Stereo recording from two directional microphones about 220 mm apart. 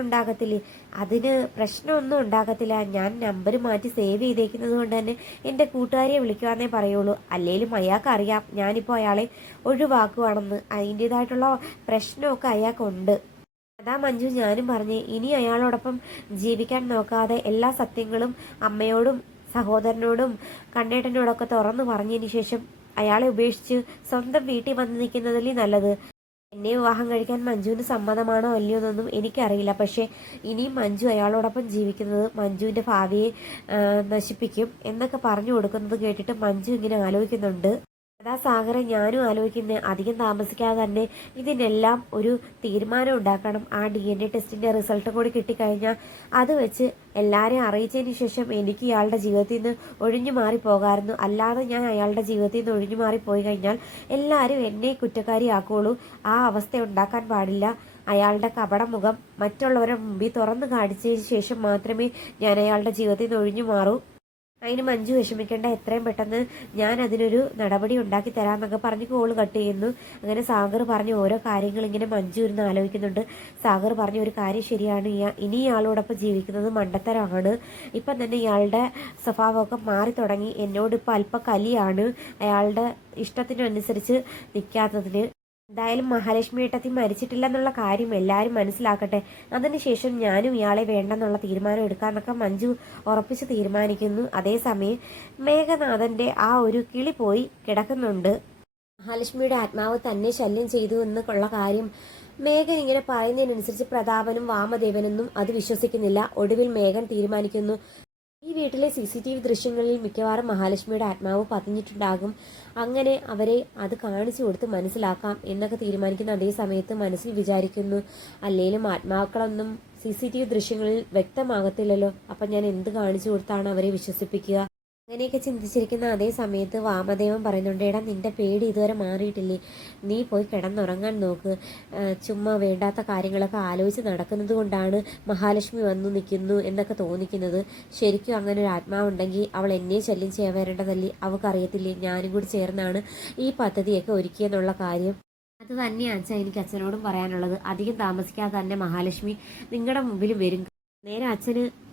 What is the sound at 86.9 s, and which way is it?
A woman's voice, 10° left (ahead or behind).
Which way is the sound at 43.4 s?
10° left (ahead or behind).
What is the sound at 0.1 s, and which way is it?
A woman's voice, 15° left (ahead or behind).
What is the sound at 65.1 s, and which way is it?
A woman's voice, 10° left (ahead or behind).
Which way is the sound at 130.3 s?
15° left (ahead or behind).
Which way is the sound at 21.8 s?
15° left (ahead or behind).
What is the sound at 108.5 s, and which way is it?
A woman's voice, 15° left (ahead or behind).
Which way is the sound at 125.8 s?
15° left (ahead or behind).